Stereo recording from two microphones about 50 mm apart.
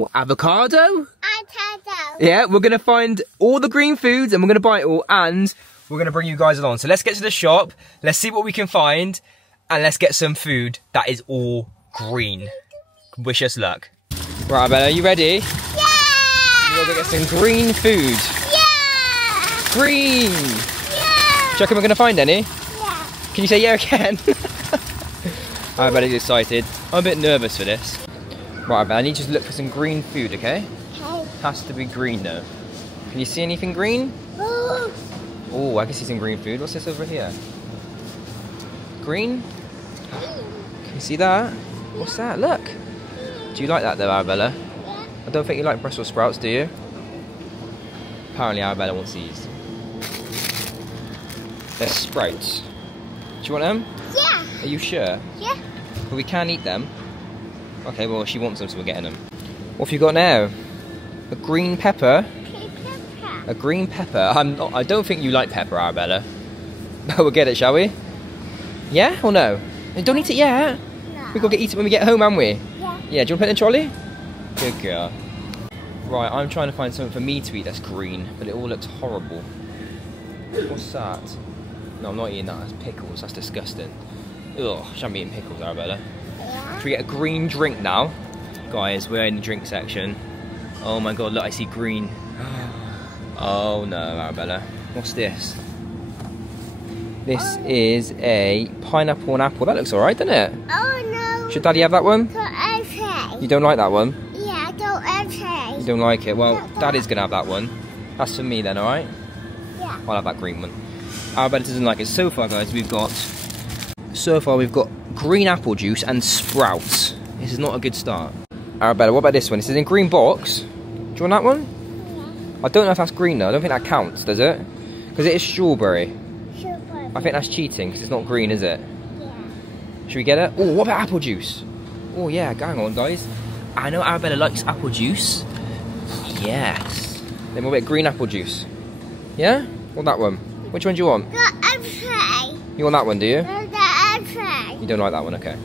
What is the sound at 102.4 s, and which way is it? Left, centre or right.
Children playing, centre.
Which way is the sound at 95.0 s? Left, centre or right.
Centre.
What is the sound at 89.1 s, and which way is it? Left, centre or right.
Speech, left.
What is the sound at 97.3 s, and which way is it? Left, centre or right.
Speech, centre.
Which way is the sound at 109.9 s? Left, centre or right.
Centre.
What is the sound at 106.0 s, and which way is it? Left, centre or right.
Speech, centre.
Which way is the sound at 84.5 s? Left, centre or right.
Centre.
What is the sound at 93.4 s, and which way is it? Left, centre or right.
Speech, centre.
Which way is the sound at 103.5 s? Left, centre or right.
Centre.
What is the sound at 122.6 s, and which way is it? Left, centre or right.
Speech, right.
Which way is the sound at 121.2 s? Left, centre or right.
Centre.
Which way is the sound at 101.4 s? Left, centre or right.
Centre.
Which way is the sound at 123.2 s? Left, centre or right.
Centre.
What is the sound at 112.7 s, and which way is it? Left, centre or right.
Speech, centre.